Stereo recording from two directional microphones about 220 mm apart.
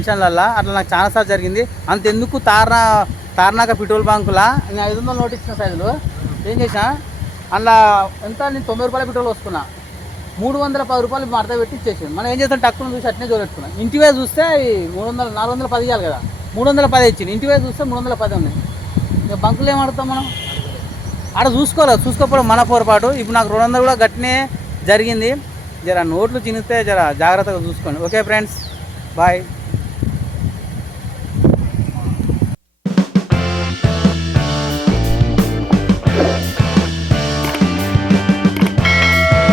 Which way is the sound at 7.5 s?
5° left (ahead or behind).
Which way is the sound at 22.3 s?
5° left (ahead or behind).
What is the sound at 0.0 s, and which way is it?
Speech, 15° left (ahead or behind).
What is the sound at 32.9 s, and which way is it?
Music, centre (ahead or behind).